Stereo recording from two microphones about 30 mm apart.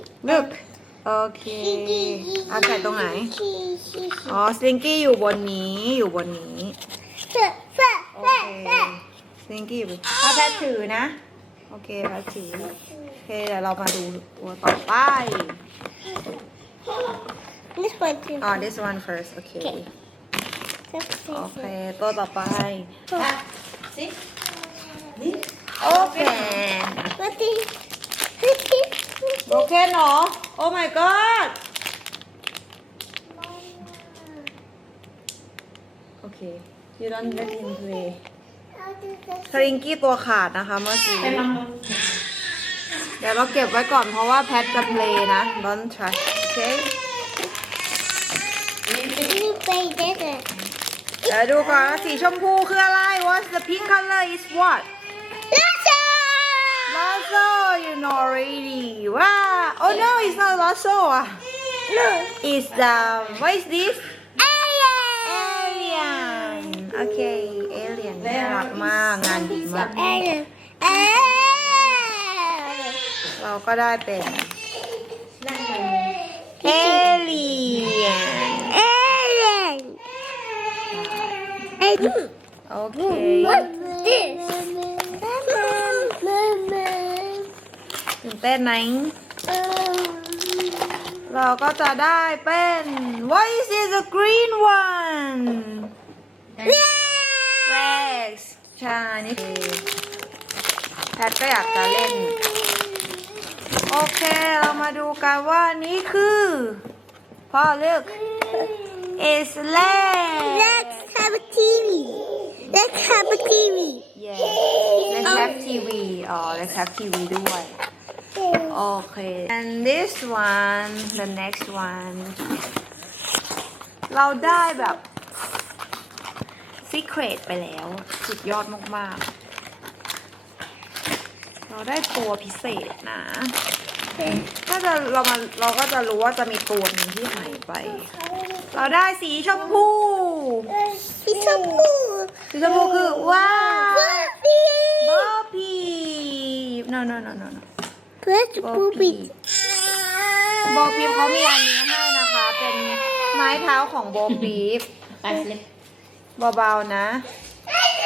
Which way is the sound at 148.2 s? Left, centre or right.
Right.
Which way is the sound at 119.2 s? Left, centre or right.
Centre.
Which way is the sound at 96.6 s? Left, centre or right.
Right.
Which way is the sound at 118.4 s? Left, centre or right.
Left.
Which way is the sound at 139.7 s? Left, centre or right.
Left.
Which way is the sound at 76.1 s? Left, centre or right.
Right.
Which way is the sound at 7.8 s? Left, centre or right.
Right.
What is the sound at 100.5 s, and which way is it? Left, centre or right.
Crumpling, centre.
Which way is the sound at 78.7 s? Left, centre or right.
Right.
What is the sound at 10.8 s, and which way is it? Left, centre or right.
Speech, centre.